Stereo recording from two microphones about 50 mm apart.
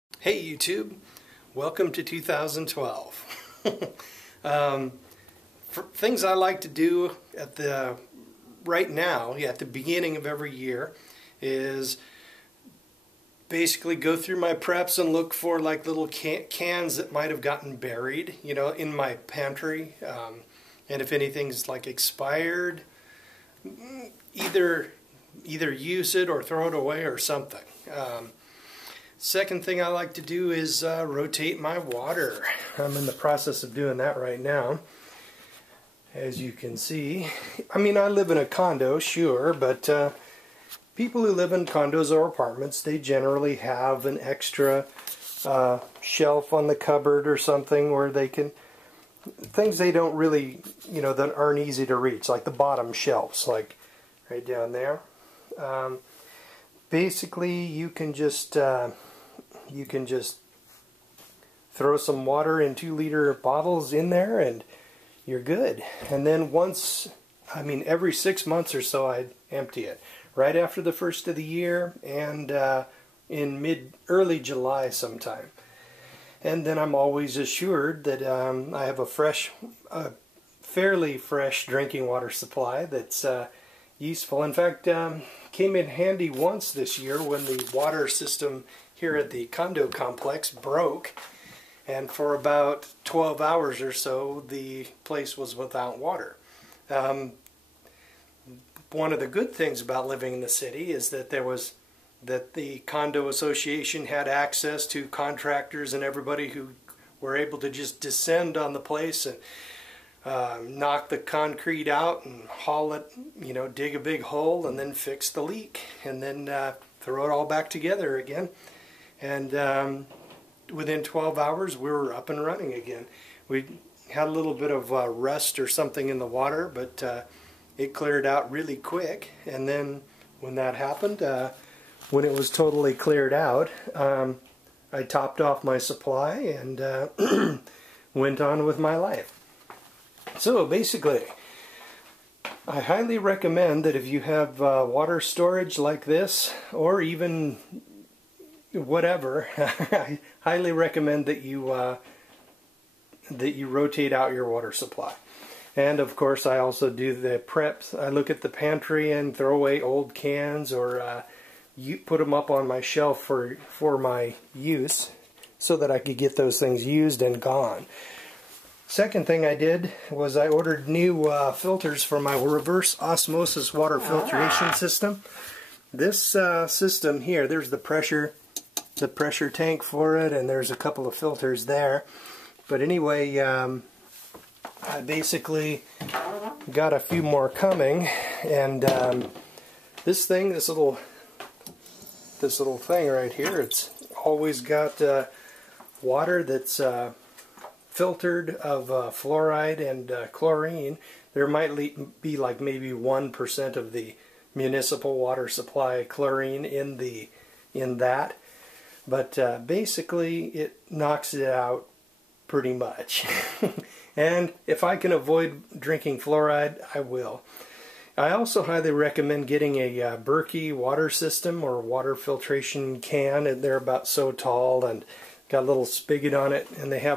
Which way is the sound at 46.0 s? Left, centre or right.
Right.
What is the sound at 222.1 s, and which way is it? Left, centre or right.
Speech, left.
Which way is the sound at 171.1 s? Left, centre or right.
Centre.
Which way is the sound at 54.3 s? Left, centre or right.
Centre.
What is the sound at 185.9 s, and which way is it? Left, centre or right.
Speech, left.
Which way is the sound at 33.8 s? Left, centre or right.
Centre.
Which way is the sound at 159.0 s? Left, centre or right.
Left.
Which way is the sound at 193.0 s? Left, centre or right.
Centre.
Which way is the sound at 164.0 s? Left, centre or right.
Left.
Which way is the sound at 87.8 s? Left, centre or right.
Centre.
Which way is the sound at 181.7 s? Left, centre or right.
Left.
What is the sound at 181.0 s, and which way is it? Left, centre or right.
Speech, left.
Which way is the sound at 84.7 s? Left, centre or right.
Centre.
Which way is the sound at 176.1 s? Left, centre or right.
Left.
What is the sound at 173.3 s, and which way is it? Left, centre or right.
Speech, centre.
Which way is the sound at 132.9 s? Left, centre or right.
Left.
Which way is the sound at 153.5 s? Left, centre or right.
Centre.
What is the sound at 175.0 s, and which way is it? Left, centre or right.
Speech, centre.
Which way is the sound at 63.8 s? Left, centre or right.
Left.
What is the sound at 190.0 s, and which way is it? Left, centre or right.
Speech, centre.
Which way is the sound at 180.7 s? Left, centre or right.
Left.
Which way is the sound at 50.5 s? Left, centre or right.
Centre.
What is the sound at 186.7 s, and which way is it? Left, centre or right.
Speech, left.